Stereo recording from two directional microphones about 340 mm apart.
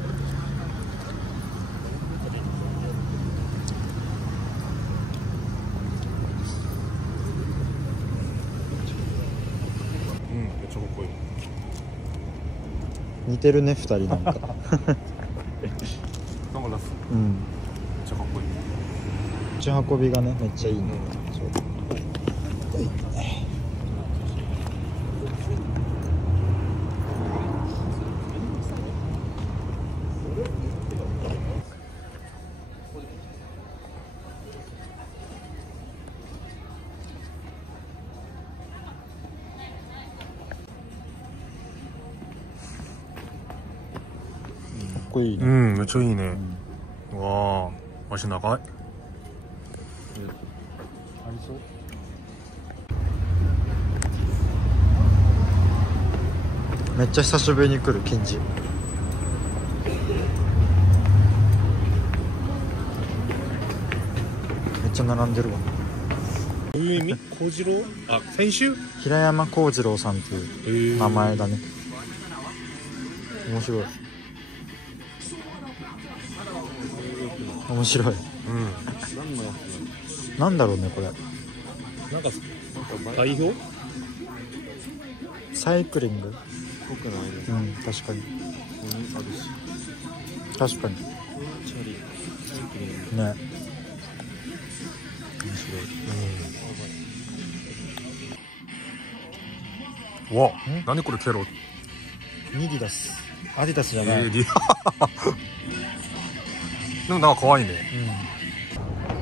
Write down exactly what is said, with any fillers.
うん、めっちゃかっこいい。似てるね、二人なんか。頑張らす。うん。めっちゃかっこいい。持ち運びがね、めっちゃいいね。そう。はい。かっこいいね。うん、めっちゃいいね。うん、わあ、足長い。ありそう。めっちゃ久しぶりに来る金次。めっちゃ並んでるわ。どういう意味？幸次郎？あ、先週？平山幸次郎さんっていう名前だね。面白い。面白い。うん。何のやつ？なんだろうねこれ。なんか代表？サイクリング？ぽくないね。うん、確かに。あるし。確かに。チャリ、サイクリング。ね。面白い。うん。わ、何これケロ？ニディダス。アディダスじゃない。えー、でもなんか可愛いね。うん。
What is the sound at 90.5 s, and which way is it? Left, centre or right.
Speech, centre.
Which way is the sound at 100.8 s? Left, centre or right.
Centre.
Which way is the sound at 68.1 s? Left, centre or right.
Centre.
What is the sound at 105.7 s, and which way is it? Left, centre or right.
Music, left.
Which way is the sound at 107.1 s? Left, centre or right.
Centre.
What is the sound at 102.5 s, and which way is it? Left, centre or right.
Speech, left.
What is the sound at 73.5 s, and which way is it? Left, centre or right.
Speech, centre.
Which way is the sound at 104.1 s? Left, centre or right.
Centre.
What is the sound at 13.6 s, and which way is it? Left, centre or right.
Speech, centre.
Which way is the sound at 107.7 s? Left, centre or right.
Left.